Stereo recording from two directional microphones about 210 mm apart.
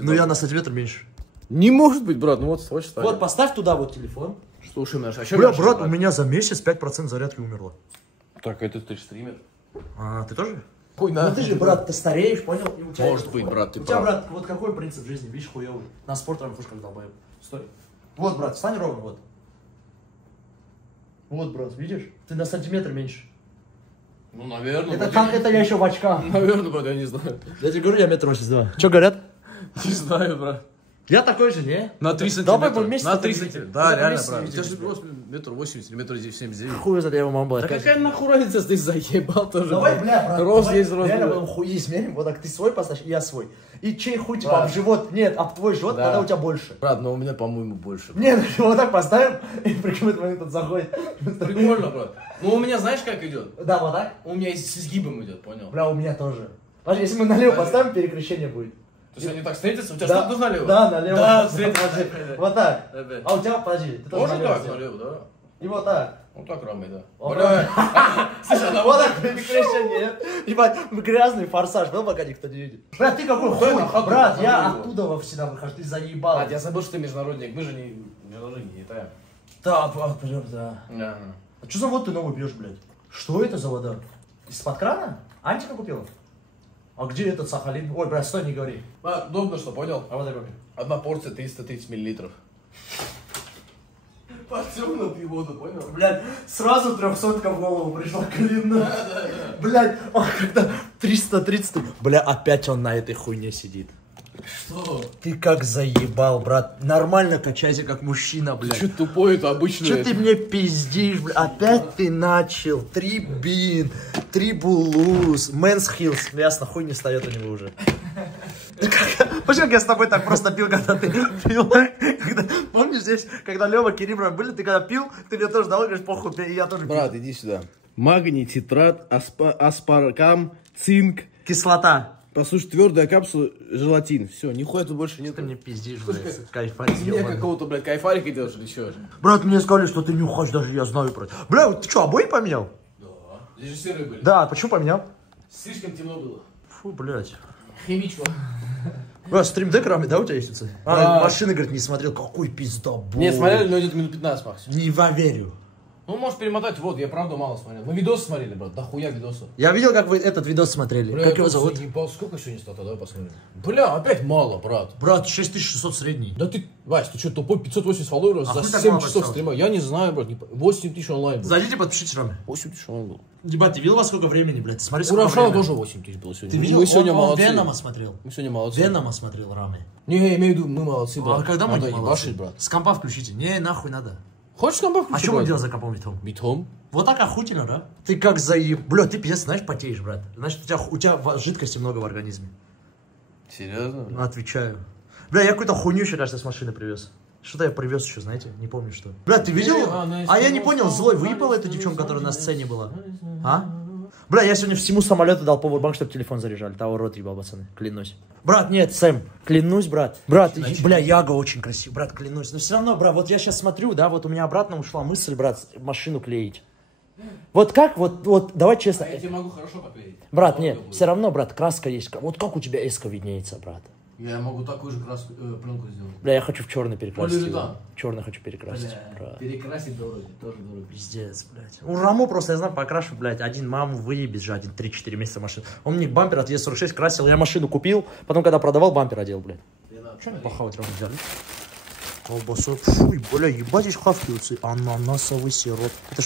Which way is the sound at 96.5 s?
Centre (ahead or behind).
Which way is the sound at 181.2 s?
20° right (ahead or behind).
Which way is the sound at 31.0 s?
40° left (ahead or behind).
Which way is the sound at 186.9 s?
25° right (ahead or behind).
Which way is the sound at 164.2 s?
45° right (ahead or behind).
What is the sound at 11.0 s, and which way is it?
A man's voice, 5° left (ahead or behind).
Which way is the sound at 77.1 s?
5° right (ahead or behind).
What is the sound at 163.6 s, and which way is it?
Speech, centre (ahead or behind).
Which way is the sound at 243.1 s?
20° right (ahead or behind).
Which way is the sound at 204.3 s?
15° right (ahead or behind).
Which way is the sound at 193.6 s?
10° right (ahead or behind).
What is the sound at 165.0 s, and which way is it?
A man's voice, 20° right (ahead or behind).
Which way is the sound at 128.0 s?
35° left (ahead or behind).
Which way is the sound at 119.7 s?
15° right (ahead or behind).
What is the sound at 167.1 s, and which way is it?
Speech, 5° right (ahead or behind).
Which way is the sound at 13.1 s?
35° left (ahead or behind).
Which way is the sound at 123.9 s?
15° right (ahead or behind).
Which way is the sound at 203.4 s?
20° right (ahead or behind).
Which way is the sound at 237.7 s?
15° right (ahead or behind).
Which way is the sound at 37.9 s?
45° left (ahead or behind).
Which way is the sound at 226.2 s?
5° right (ahead or behind).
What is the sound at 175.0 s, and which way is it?
Speech, centre (ahead or behind).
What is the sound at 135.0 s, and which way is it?
Speech, 5° right (ahead or behind).